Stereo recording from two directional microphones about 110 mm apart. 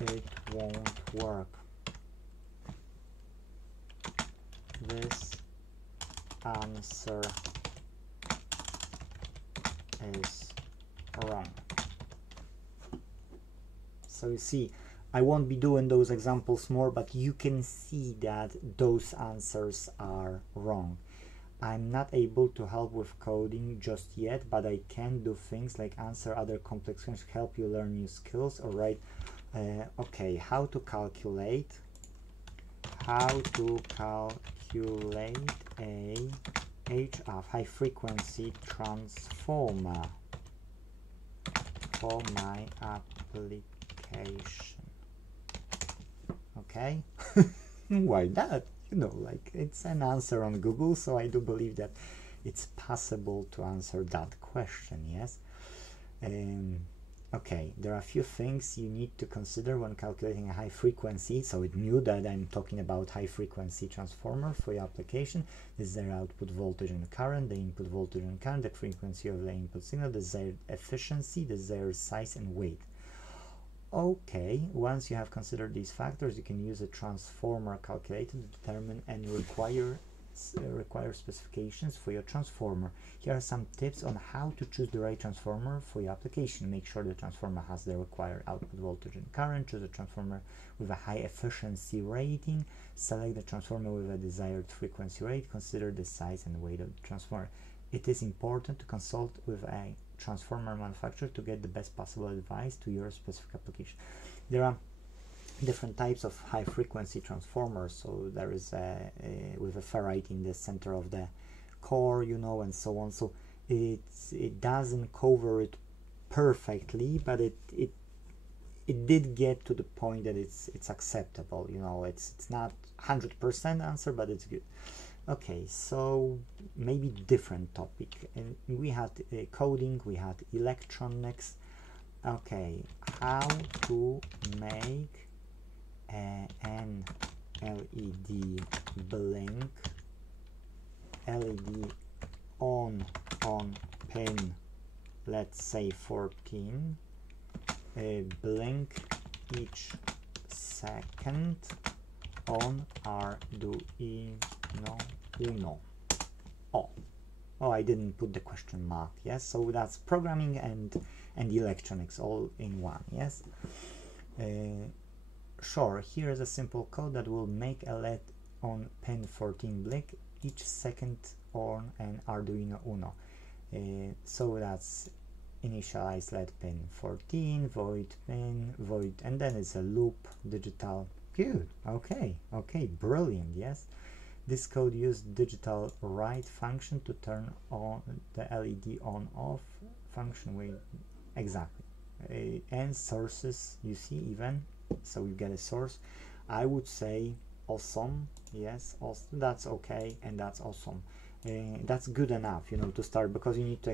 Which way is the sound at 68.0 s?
15° left (ahead or behind).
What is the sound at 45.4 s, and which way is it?
Computer keyboard, 20° left (ahead or behind).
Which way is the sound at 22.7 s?
10° left (ahead or behind).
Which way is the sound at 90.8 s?
15° left (ahead or behind).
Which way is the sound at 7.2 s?
20° left (ahead or behind).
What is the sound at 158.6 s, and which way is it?
Speech, 10° left (ahead or behind).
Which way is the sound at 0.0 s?
10° left (ahead or behind).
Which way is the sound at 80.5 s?
20° left (ahead or behind).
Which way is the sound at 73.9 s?
10° left (ahead or behind).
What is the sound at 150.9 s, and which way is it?
Speech, 10° left (ahead or behind).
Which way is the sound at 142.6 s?
10° left (ahead or behind).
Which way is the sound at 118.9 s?
5° left (ahead or behind).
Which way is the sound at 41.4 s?
10° left (ahead or behind).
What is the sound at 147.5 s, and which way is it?
Power windows, 10° left (ahead or behind).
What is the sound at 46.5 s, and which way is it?
Speech, 10° left (ahead or behind).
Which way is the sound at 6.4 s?
10° left (ahead or behind).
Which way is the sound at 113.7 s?
10° left (ahead or behind).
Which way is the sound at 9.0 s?
5° left (ahead or behind).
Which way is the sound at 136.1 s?
10° left (ahead or behind).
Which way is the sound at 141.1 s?
15° left (ahead or behind).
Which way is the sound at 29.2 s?
10° left (ahead or behind).